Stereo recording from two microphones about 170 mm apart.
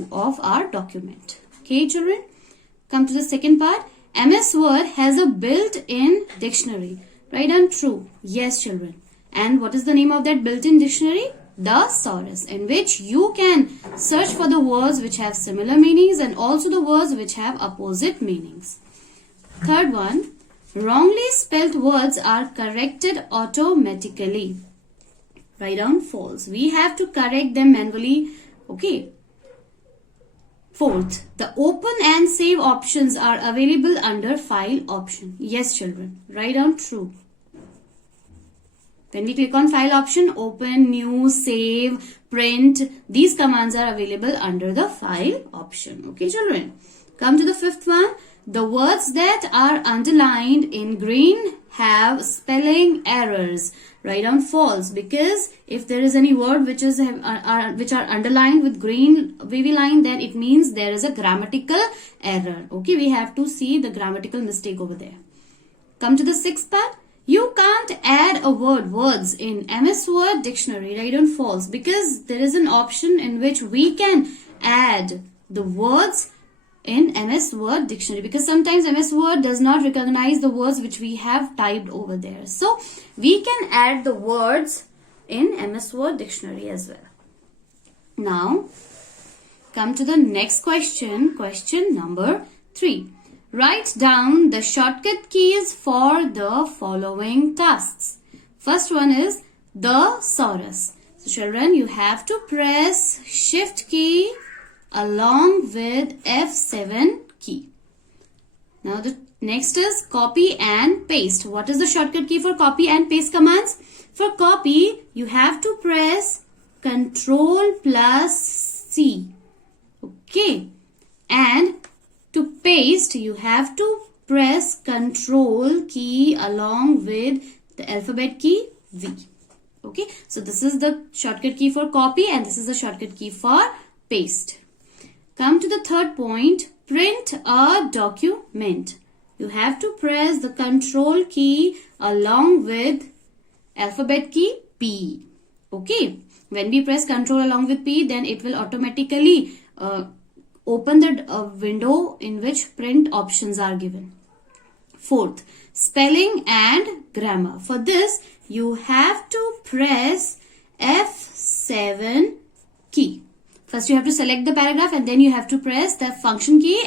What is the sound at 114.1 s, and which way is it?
A woman's voice, 80° right.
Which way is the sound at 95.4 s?
30° right (ahead or behind).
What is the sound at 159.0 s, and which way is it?
Speech, 90° right.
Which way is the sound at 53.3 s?
45° right (ahead or behind).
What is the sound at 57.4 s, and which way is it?
A woman's voice, 75° right (ahead or behind).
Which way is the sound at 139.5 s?
80° right.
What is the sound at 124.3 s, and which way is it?
Speech, 85° right.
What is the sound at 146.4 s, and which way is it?
A woman's voice, 35° right (ahead or behind).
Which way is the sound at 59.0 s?
35° right (ahead or behind).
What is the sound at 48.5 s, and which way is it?
Speech, 35° right (ahead or behind).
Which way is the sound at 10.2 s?
35° right (ahead or behind).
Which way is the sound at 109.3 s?
35° right (ahead or behind).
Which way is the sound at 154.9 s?
40° right (ahead or behind).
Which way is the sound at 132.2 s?
35° right (ahead or behind).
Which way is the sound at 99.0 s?
30° right (ahead or behind).